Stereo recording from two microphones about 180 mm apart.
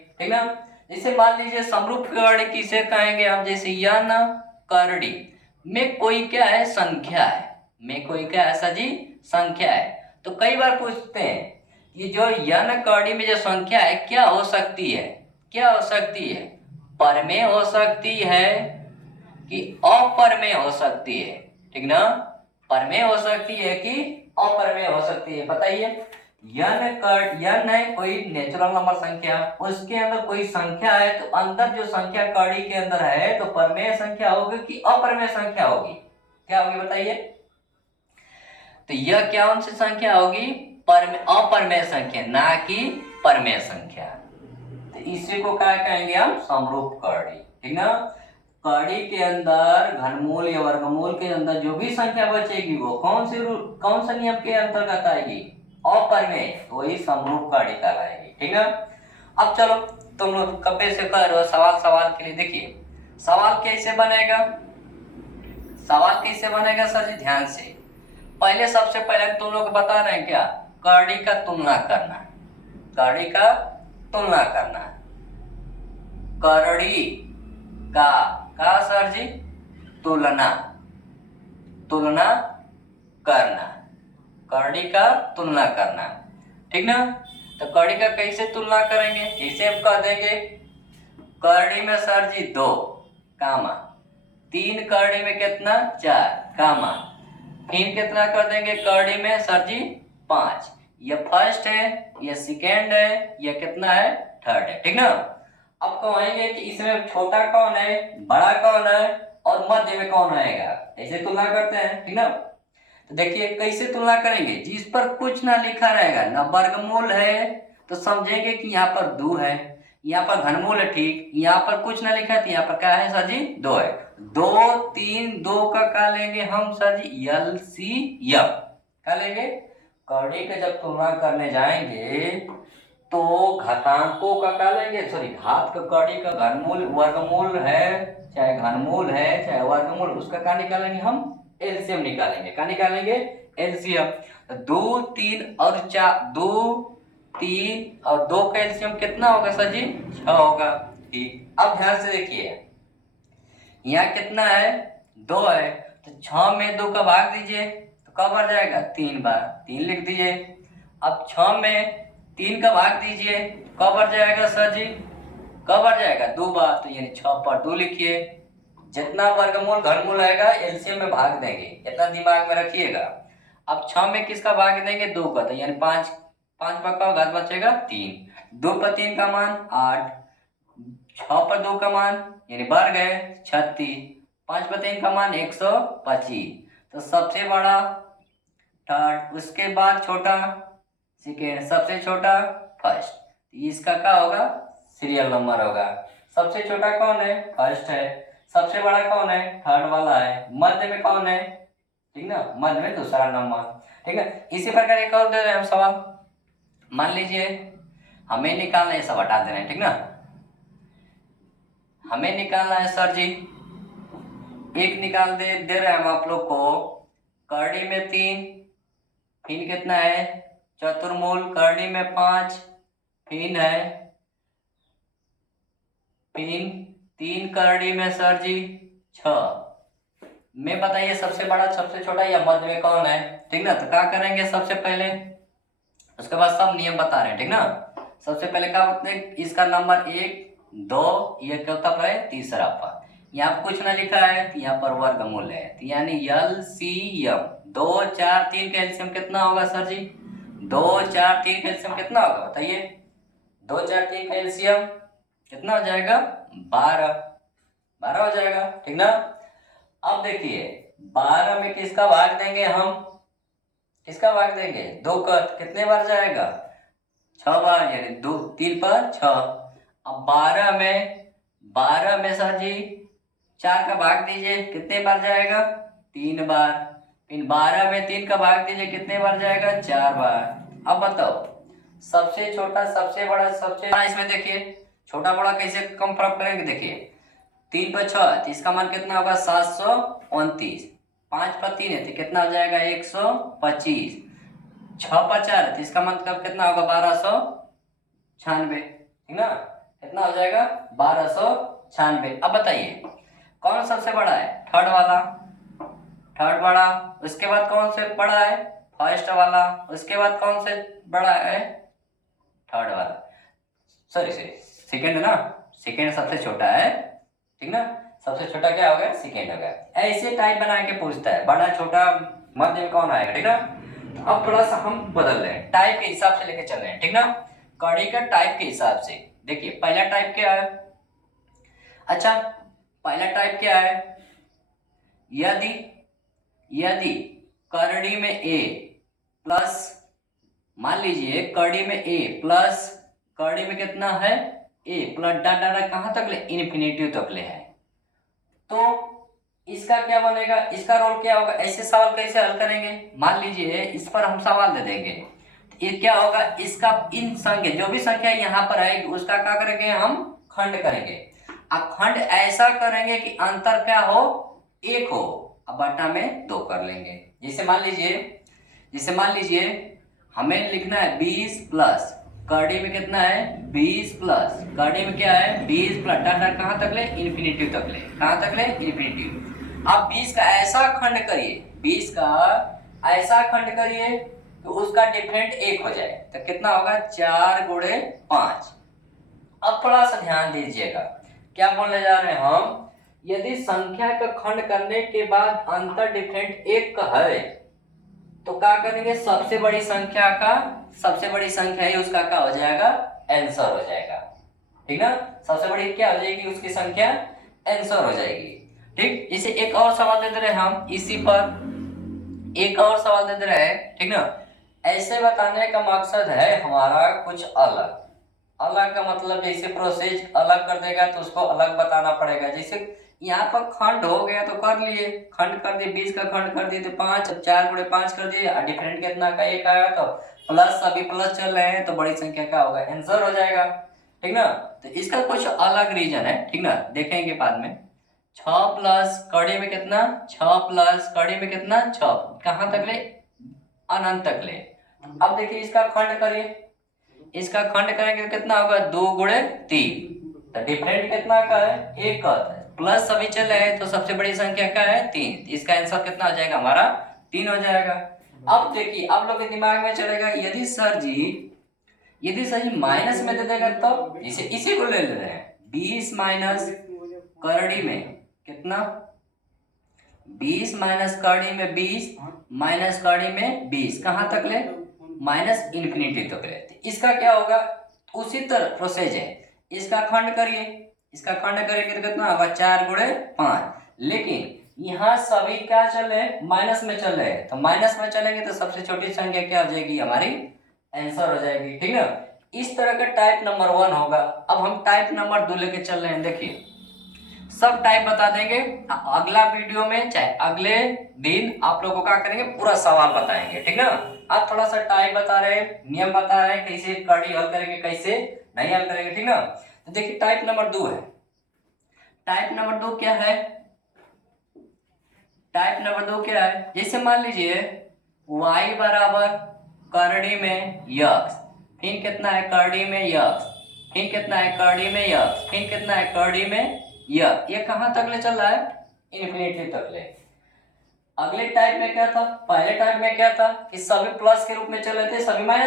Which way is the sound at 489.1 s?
20° left (ahead or behind).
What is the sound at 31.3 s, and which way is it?
Speech, 10° left (ahead or behind).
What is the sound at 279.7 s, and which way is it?
A man's voice, 10° left (ahead or behind).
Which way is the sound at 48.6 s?
15° left (ahead or behind).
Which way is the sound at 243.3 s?
15° left (ahead or behind).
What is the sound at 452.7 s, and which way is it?
Speech, 10° left (ahead or behind).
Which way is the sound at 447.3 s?
5° left (ahead or behind).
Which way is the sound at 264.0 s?
15° left (ahead or behind).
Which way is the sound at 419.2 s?
20° left (ahead or behind).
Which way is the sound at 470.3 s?
15° left (ahead or behind).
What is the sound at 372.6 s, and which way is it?
Speech, 10° left (ahead or behind).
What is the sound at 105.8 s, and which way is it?
A woman's voice, 20° left (ahead or behind).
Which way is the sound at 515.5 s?
10° left (ahead or behind).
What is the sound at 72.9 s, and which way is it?
Speech, 10° left (ahead or behind).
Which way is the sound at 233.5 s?
15° left (ahead or behind).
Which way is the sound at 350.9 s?
20° left (ahead or behind).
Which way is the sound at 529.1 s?
20° left (ahead or behind).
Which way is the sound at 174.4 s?
5° left (ahead or behind).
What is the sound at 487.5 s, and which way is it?
A woman's voice, 20° left (ahead or behind).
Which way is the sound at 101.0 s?
15° left (ahead or behind).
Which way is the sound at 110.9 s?
20° left (ahead or behind).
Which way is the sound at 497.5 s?
10° left (ahead or behind).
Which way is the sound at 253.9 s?
20° left (ahead or behind).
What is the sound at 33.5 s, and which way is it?
Speech, 10° left (ahead or behind).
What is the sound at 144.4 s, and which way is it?
A man's voice, 10° left (ahead or behind).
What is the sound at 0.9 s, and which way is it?
Speech, 20° left (ahead or behind).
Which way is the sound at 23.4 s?
10° left (ahead or behind).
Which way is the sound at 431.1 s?
15° left (ahead or behind).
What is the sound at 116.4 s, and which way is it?
Speech, 15° left (ahead or behind).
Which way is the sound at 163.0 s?
10° left (ahead or behind).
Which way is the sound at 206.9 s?
10° left (ahead or behind).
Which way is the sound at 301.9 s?
15° left (ahead or behind).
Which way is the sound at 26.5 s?
15° left (ahead or behind).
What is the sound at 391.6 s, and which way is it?
A man's voice, centre (ahead or behind).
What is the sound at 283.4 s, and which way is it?
Speech, 20° left (ahead or behind).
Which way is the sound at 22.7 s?
Centre (ahead or behind).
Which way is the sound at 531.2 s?
20° left (ahead or behind).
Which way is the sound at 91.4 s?
15° left (ahead or behind).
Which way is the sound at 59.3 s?
15° left (ahead or behind).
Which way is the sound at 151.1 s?
20° left (ahead or behind).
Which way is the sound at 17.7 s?
Centre (ahead or behind).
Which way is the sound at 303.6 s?
15° left (ahead or behind).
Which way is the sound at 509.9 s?
20° left (ahead or behind).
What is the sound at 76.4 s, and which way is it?
Speech, 15° left (ahead or behind).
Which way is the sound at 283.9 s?
10° left (ahead or behind).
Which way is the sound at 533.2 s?
15° left (ahead or behind).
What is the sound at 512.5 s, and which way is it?
Speech, 15° left (ahead or behind).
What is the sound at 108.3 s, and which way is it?
Speech, 20° left (ahead or behind).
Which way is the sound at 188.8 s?
15° left (ahead or behind).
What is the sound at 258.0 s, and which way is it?
A man's voice, 20° left (ahead or behind).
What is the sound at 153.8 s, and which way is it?
A man's voice, 15° left (ahead or behind).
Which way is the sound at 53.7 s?
15° left (ahead or behind).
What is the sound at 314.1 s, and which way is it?
Speech, 15° left (ahead or behind).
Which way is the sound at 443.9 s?
Centre (ahead or behind).